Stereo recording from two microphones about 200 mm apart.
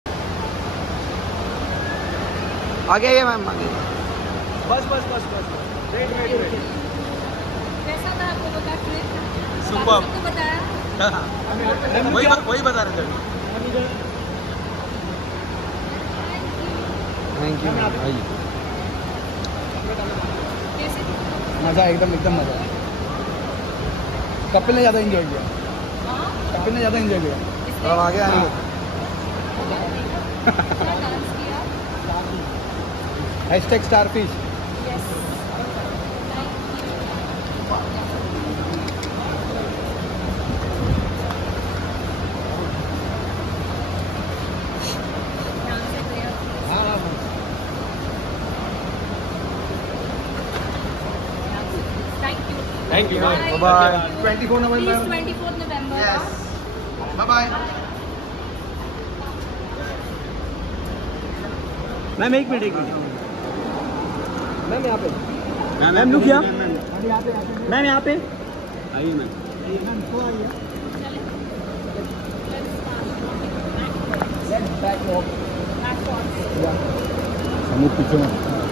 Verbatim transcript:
आगे आइए मैम, आगे। बस बस बस बस वेट वेट वेट। कैसा था आपको बता ट्रिप? सुपर। आपको बताया? वही वही बता रहे थे। Thank you. आइए। कैसे? मज़ा एकदम एकदम मज़ा। कपिल ने ज़्यादा एंजॉय किया। कपिल ने ज़्यादा एंजॉय किया। और आगे आएंगे। Hashtag starfish. Thank you. Bye bye. twenty-fourth November. Please, twenty-fourth November. Yes. Bye bye. Ma'am एक मिनट एक मिनट मैम यहाँ पे मैम लुक यहाँ मैम यहाँ पे आइए मैम मैम तो आइए let's back walk back walk समुद्र पीछे में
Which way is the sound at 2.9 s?
5° left (ahead or behind).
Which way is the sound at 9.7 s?
30° left (ahead or behind).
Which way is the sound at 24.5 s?
50° left (ahead or behind).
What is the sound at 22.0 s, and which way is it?
Speech, 50° left (ahead or behind).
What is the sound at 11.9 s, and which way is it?
A man's voice, 30° left (ahead or behind).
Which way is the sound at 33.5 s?
50° left (ahead or behind).